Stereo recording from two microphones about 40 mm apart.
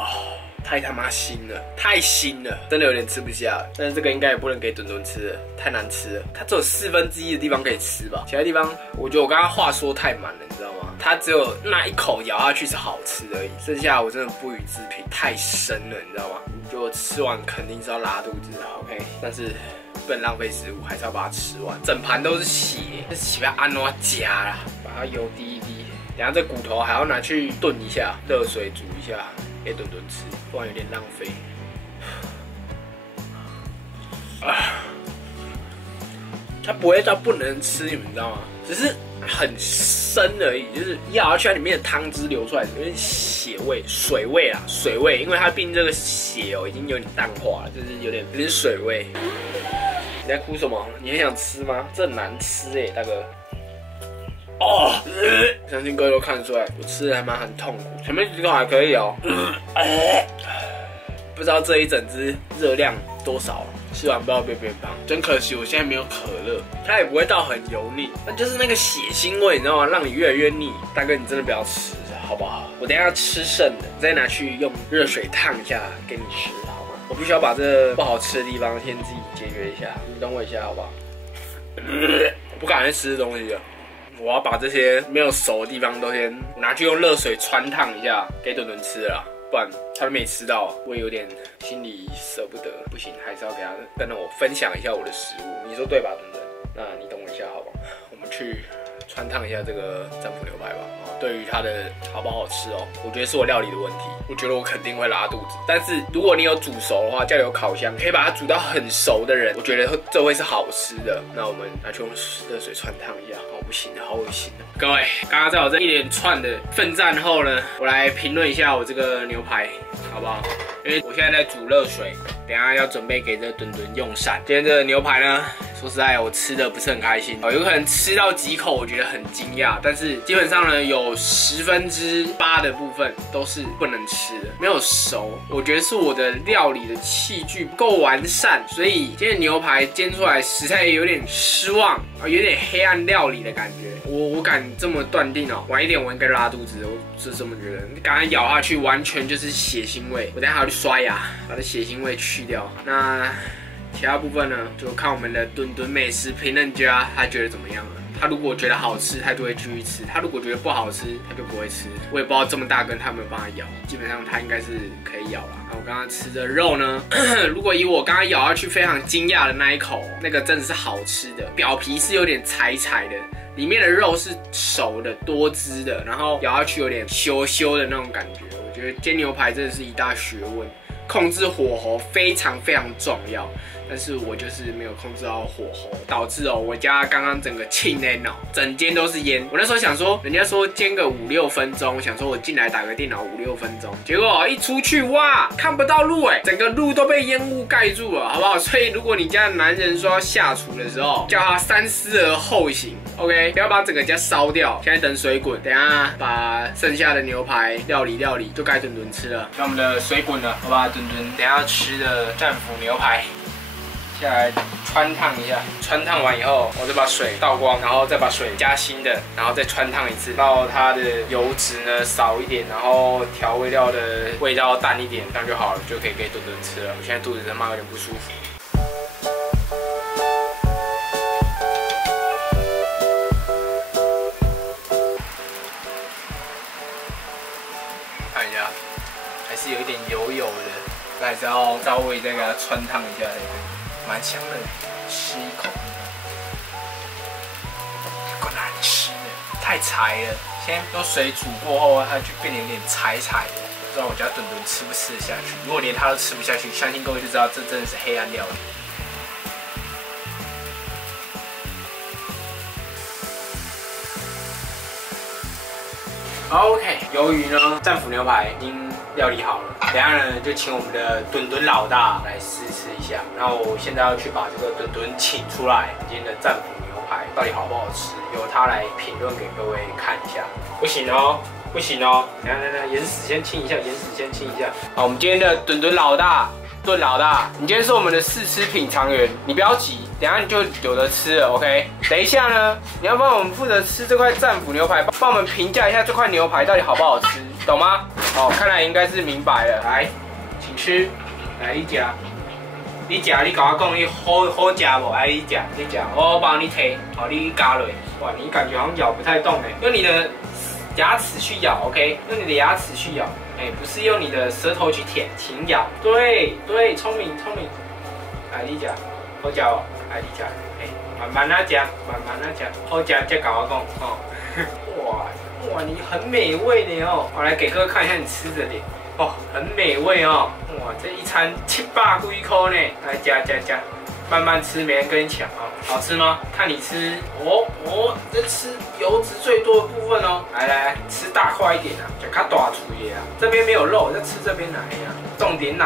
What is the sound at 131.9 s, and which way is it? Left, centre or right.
Music, centre.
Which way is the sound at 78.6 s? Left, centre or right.
Centre.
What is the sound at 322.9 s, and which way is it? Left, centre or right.
Speech, centre.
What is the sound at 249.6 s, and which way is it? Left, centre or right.
Speech, centre.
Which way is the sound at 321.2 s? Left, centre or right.
Centre.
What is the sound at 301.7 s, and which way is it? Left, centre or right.
Speech, centre.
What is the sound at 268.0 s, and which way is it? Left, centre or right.
Speech, centre.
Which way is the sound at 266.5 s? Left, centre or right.
Centre.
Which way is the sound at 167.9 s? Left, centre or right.
Centre.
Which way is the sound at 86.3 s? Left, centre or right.
Left.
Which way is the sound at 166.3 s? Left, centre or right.
Centre.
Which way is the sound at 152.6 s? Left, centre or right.
Centre.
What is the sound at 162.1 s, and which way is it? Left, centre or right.
Speech, centre.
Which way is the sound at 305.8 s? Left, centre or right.
Centre.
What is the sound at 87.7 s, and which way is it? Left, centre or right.
Speech, left.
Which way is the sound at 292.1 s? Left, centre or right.
Left.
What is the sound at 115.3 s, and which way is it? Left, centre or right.
Speech, centre.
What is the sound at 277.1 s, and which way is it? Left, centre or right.
Music, centre.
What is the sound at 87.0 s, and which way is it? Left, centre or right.
Speech, centre.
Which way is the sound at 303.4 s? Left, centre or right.
Centre.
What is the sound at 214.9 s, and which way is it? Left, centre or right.
Speech, centre.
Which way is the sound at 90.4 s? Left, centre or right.
Centre.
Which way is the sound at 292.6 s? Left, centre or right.
Left.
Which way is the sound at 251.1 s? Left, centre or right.
Centre.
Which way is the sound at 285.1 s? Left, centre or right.
Left.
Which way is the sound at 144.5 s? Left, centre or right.
Centre.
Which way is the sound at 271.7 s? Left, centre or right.
Centre.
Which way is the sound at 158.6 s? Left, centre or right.
Centre.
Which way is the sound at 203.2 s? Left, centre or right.
Centre.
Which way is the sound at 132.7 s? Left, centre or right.
Centre.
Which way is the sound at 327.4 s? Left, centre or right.
Centre.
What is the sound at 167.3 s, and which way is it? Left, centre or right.
Speech, centre.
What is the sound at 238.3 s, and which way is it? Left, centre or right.
Music, centre.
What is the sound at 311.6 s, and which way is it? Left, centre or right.
Speech, centre.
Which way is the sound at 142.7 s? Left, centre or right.
Centre.